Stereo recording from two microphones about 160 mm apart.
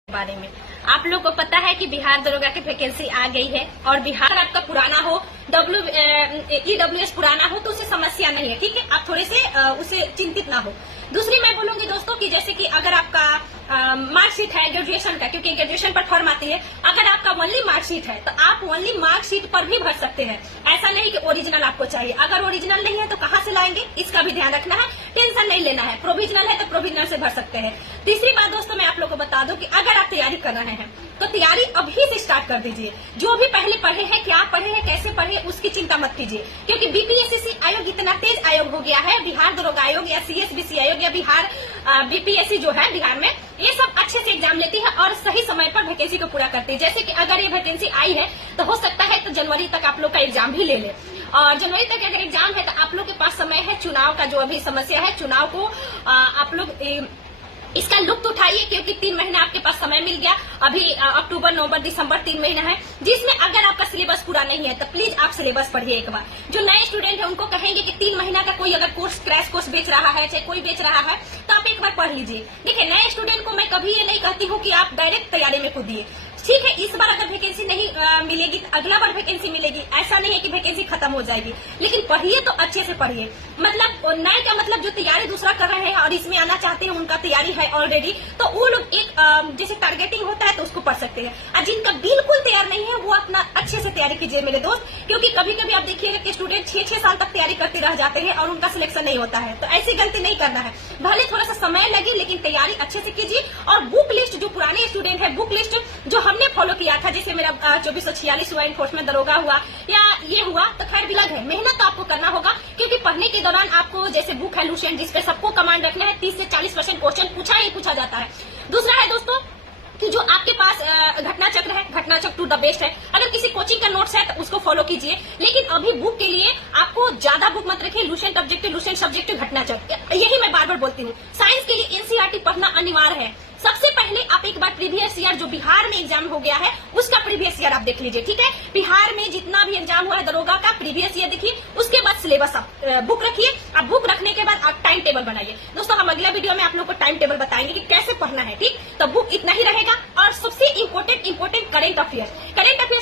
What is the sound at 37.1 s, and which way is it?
A woman's voice, 45° right (ahead or behind).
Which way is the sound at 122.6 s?
45° right (ahead or behind).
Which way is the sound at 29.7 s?
45° right (ahead or behind).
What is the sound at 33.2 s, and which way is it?
A woman's voice, 45° right (ahead or behind).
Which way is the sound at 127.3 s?
40° right (ahead or behind).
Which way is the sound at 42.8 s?
45° right (ahead or behind).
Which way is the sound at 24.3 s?
45° right (ahead or behind).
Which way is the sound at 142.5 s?
40° right (ahead or behind).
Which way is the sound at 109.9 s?
45° right (ahead or behind).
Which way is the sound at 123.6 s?
45° right (ahead or behind).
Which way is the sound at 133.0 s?
40° right (ahead or behind).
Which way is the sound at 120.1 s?
15° right (ahead or behind).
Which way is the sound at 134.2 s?
40° right (ahead or behind).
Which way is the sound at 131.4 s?
45° right (ahead or behind).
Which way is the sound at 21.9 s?
40° right (ahead or behind).